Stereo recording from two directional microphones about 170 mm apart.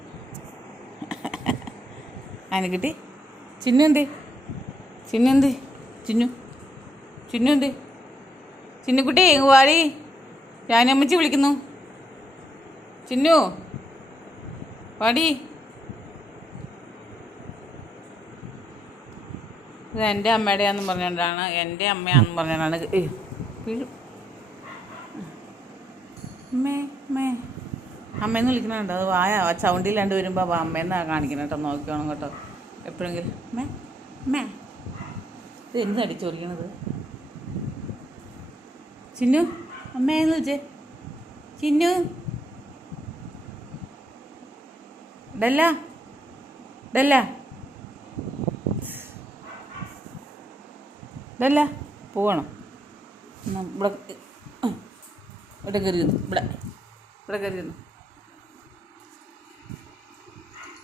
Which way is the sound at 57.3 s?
5° right (ahead or behind).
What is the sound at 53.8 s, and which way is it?
A woman's voice, 25° right (ahead or behind).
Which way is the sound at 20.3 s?
5° left (ahead or behind).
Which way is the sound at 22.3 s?
5° right (ahead or behind).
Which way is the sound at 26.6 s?
15° right (ahead or behind).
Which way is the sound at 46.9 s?
10° right (ahead or behind).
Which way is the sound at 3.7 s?
20° right (ahead or behind).